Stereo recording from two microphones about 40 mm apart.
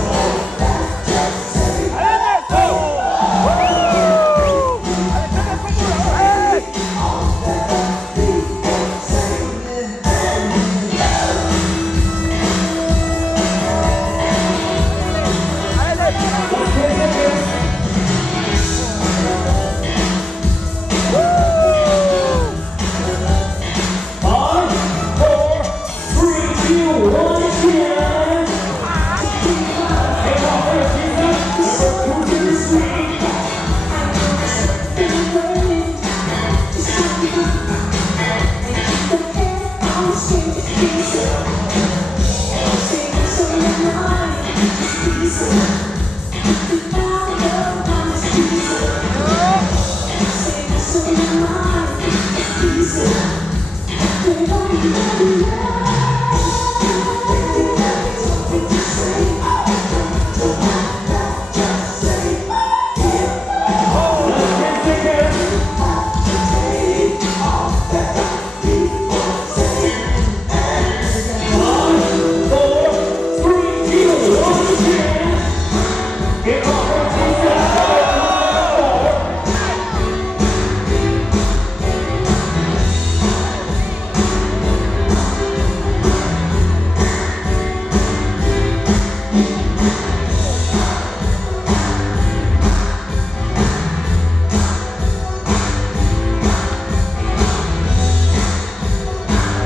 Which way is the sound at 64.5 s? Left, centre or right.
Centre.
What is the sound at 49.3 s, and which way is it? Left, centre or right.
Music, centre.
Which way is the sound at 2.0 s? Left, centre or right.
Right.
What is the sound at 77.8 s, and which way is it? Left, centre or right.
Crowd, right.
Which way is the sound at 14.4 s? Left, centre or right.
Centre.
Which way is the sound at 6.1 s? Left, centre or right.
Left.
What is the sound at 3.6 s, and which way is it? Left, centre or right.
Music, left.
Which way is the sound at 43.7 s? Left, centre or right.
Centre.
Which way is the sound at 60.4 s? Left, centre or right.
Centre.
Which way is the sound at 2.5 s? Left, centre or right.
Right.